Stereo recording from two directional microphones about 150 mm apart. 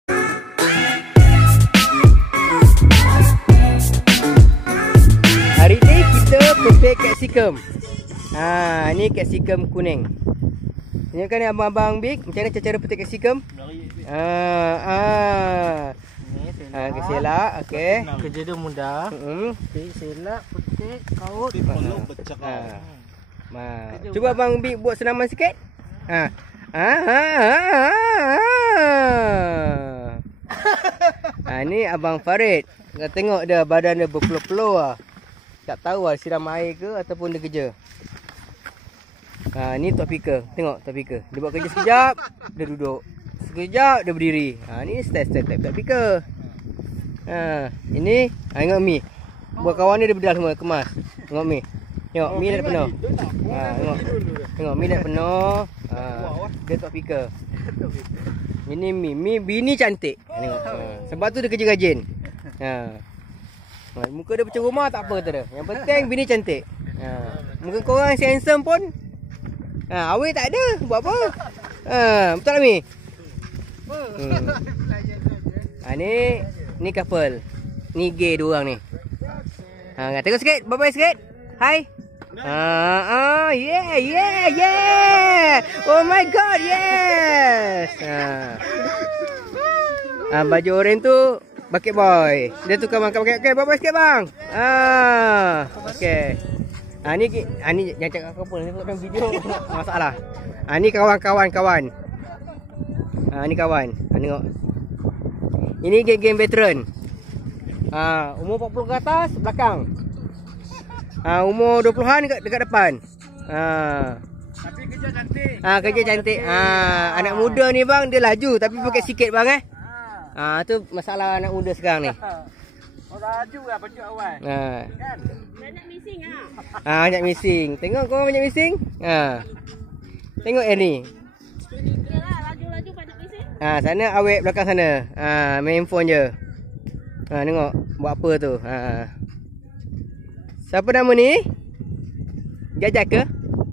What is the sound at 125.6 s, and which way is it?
A woman's voice, 40° left (ahead or behind).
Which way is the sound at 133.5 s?
5° right (ahead or behind).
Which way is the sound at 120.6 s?
30° left (ahead or behind).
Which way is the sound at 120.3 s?
15° left (ahead or behind).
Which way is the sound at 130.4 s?
5° left (ahead or behind).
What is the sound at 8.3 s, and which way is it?
Speech, centre (ahead or behind).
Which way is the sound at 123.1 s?
25° right (ahead or behind).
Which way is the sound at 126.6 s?
Centre (ahead or behind).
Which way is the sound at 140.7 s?
5° right (ahead or behind).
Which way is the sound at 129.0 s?
Centre (ahead or behind).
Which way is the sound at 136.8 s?
5° right (ahead or behind).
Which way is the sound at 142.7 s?
Centre (ahead or behind).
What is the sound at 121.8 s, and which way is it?
Speech, centre (ahead or behind).